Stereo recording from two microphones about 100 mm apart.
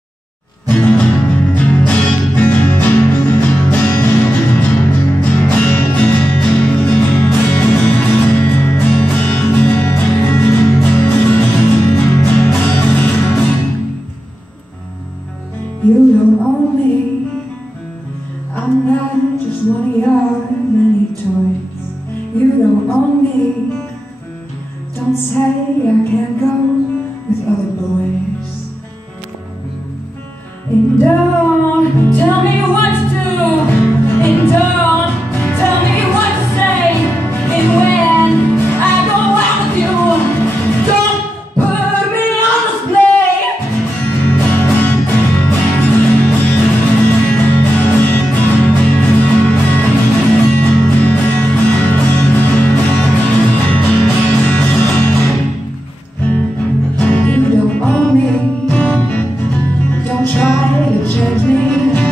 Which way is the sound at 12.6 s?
20° left (ahead or behind).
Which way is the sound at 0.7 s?
15° left (ahead or behind).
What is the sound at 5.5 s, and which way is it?
Music, 15° left (ahead or behind).